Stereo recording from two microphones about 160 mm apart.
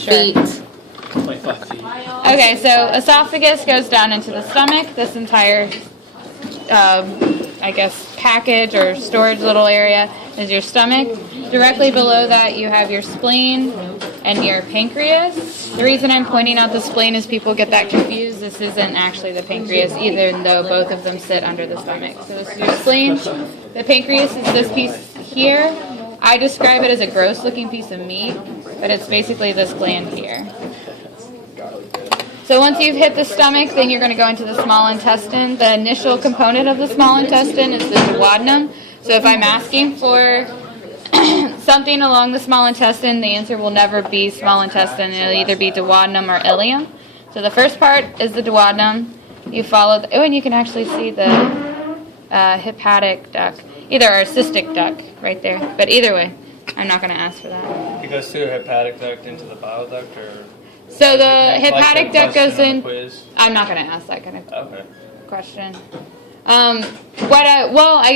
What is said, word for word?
Sure. Feet. twenty-five feet. Okay, so esophagus goes down into the stomach. This entire, um, I guess, package or storage little area is your stomach. Directly below that, you have your spleen and your pancreas. The reason I'm pointing out the spleen is people get that confused. This isn't actually the pancreas, even though both of them sit under the stomach. So this is your spleen. The pancreas is this piece here. I describe it as a gross-looking piece of meat, but it's basically this gland here. So once you've hit the stomach, then you're going to go into the small intestine. The initial component of the small intestine is the duodenum. So if I'm asking for something along the small intestine, the answer will never be small intestine. It'll either be duodenum or ileum. So the first part is the duodenum. You follow, the, oh, and you can actually see the uh, hepatic duct, either or cystic duct right there. But either way, I'm not going to ask for that. It goes through the hepatic duct into the bile duct, or? So the hepatic like duct goes in. I'm not going to ask that kind of okay. question. Um, what? I, well, I.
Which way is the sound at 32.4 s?
50° right (ahead or behind).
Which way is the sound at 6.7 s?
55° right (ahead or behind).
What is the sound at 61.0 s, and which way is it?
A woman's voice, 65° right (ahead or behind).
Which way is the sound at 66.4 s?
60° right (ahead or behind).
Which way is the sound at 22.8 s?
50° right (ahead or behind).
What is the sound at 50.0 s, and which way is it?
Speech, 50° right (ahead or behind).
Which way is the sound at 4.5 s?
45° right (ahead or behind).